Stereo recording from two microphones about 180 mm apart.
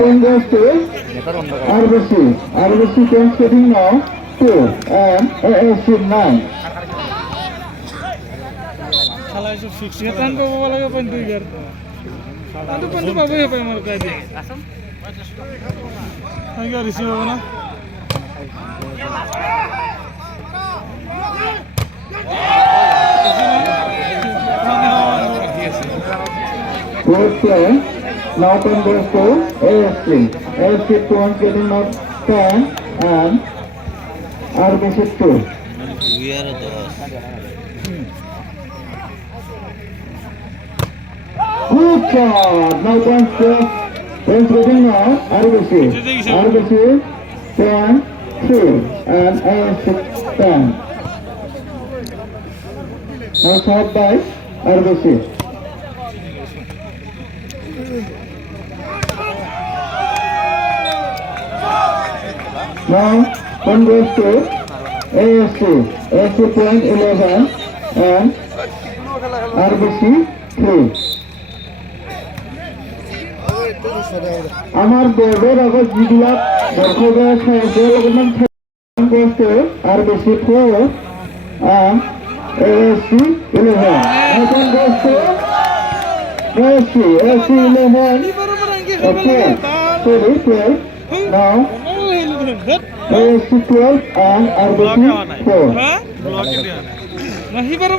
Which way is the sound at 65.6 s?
45° left (ahead or behind).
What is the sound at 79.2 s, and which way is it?
Speech, 50° left (ahead or behind).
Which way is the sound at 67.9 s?
45° left (ahead or behind).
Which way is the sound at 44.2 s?
50° left (ahead or behind).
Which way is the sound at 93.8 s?
45° left (ahead or behind).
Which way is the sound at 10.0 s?
50° right (ahead or behind).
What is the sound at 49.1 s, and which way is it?
A man's voice, 50° left (ahead or behind).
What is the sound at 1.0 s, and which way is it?
Speech, 40° right (ahead or behind).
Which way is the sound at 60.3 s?
Centre (ahead or behind).